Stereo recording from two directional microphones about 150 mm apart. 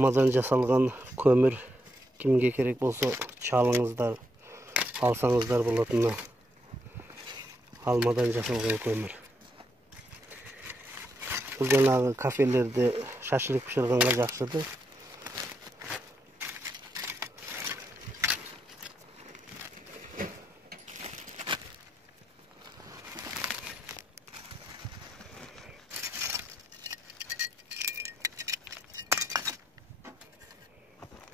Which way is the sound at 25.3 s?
Centre (ahead or behind).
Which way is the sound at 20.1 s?
65° right (ahead or behind).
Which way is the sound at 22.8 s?
25° right (ahead or behind).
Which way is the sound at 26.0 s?
15° right (ahead or behind).